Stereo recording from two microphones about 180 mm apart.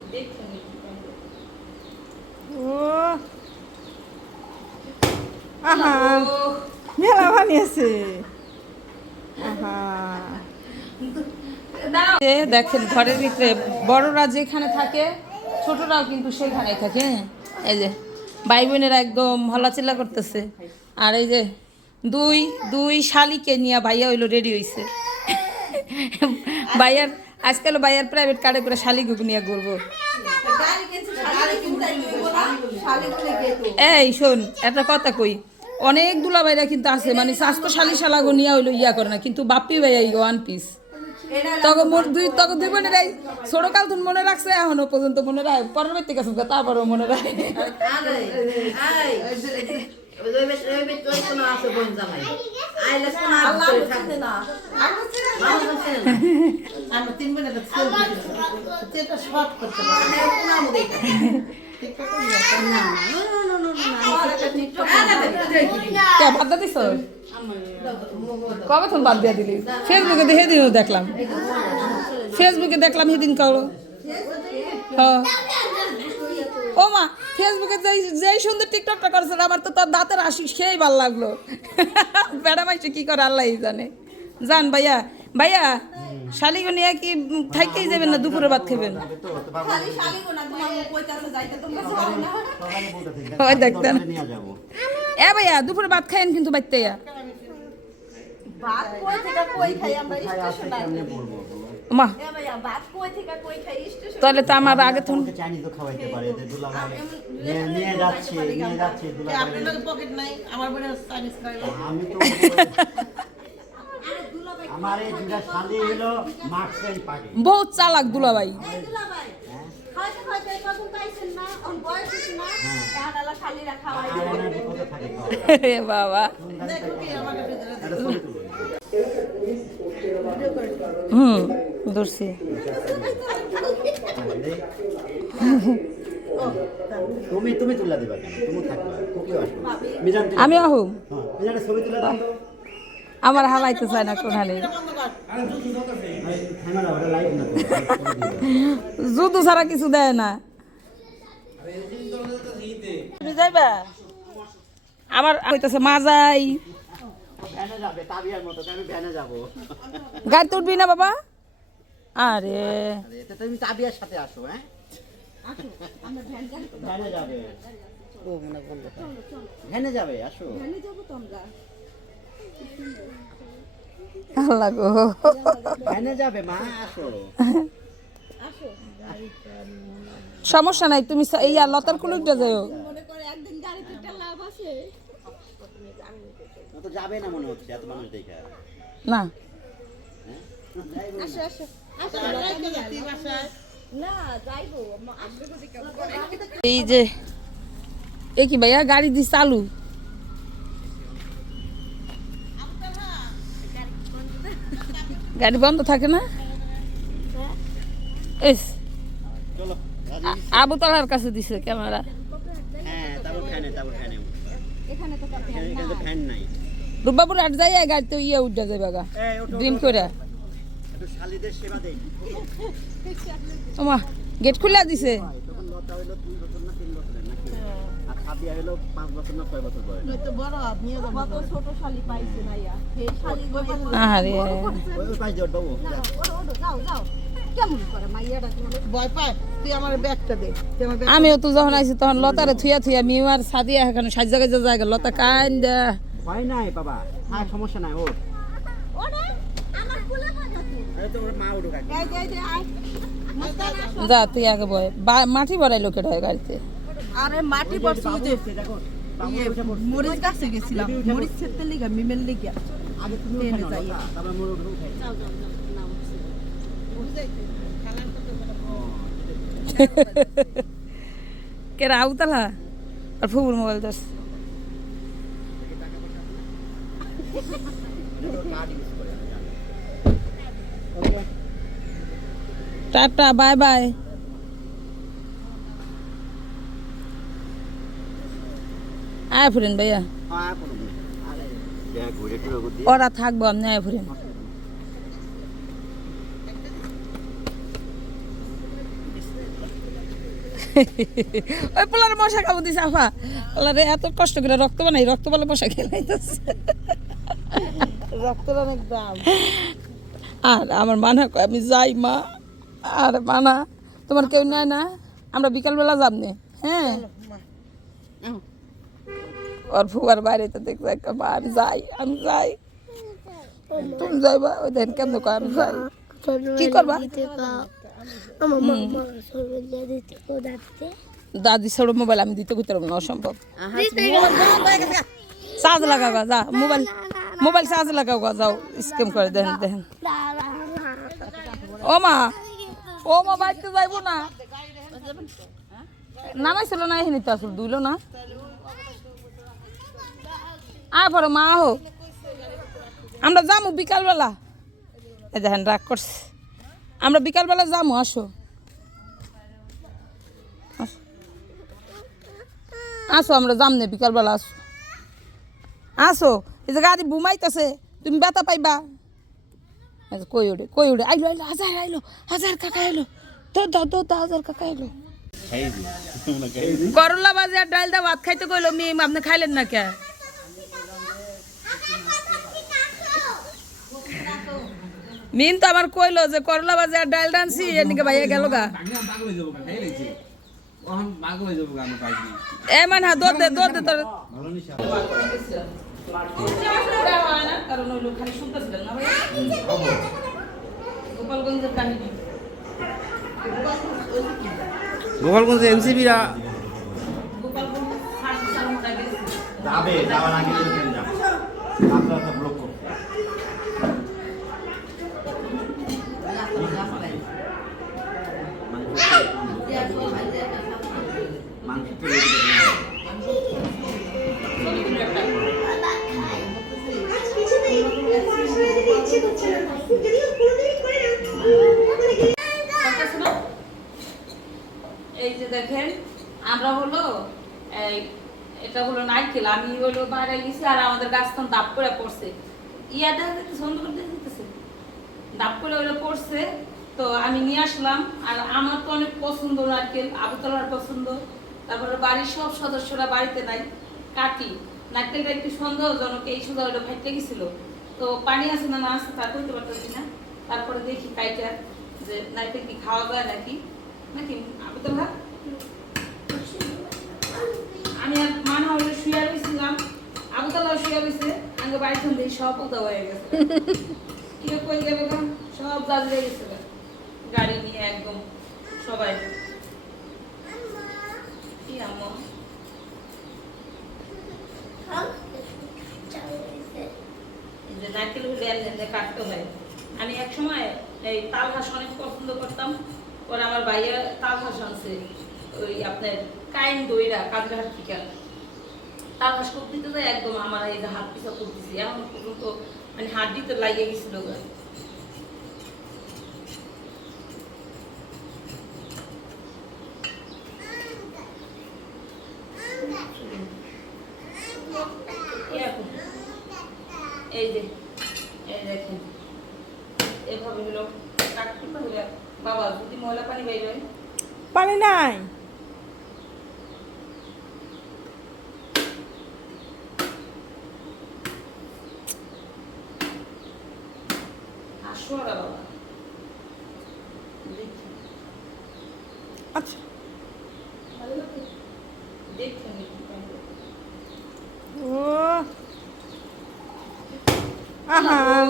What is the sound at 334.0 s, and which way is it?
Speech, 40° left (ahead or behind).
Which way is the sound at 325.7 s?
25° left (ahead or behind).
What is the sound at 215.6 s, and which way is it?
Speech, 75° right (ahead or behind).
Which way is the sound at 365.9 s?
15° right (ahead or behind).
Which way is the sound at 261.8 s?
50° right (ahead or behind).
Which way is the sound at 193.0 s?
75° right (ahead or behind).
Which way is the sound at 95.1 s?
15° right (ahead or behind).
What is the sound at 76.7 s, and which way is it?
A child's voice, 30° right (ahead or behind).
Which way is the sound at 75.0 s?
40° right (ahead or behind).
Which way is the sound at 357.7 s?
25° right (ahead or behind).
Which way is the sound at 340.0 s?
35° right (ahead or behind).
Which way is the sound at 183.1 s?
30° right (ahead or behind).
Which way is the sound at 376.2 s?
35° left (ahead or behind).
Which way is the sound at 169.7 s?
70° left (ahead or behind).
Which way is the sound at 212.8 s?
50° right (ahead or behind).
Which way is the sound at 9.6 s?
15° right (ahead or behind).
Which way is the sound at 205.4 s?
15° right (ahead or behind).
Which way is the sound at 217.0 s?
25° right (ahead or behind).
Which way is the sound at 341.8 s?
15° right (ahead or behind).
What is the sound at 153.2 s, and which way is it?
A woman's voice, 20° left (ahead or behind).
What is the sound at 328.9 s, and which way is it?
Speech, 60° left (ahead or behind).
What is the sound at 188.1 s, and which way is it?
Speech, 65° left (ahead or behind).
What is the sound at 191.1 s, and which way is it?
Speech, 60° left (ahead or behind).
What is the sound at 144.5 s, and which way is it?
A woman's voice, 30° left (ahead or behind).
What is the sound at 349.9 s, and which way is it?
Children playing, 50° right (ahead or behind).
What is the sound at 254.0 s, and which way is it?
Speech, 25° right (ahead or behind).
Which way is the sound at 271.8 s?
5° right (ahead or behind).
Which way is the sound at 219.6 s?
25° right (ahead or behind).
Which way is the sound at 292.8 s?
15° right (ahead or behind).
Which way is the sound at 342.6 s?
30° right (ahead or behind).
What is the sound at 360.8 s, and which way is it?
A woman's voice, 15° right (ahead or behind).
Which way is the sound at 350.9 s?
25° right (ahead or behind).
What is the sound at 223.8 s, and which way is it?
Speech, 20° right (ahead or behind).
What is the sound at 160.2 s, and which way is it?
Speech, 15° right (ahead or behind).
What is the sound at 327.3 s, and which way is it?
Speech, 75° left (ahead or behind).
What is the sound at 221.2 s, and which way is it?
Speech, 65° right (ahead or behind).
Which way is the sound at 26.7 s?
10° right (ahead or behind).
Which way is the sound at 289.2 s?
25° right (ahead or behind).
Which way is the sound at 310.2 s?
30° right (ahead or behind).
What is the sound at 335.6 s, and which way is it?
Speech, 10° right (ahead or behind).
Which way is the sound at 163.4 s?
55° left (ahead or behind).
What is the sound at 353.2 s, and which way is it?
A woman's voice, 20° right (ahead or behind).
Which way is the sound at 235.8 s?
15° right (ahead or behind).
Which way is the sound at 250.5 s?
75° left (ahead or behind).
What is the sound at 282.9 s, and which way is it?
Speech, 35° right (ahead or behind).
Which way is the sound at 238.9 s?
25° left (ahead or behind).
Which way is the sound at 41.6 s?
25° right (ahead or behind).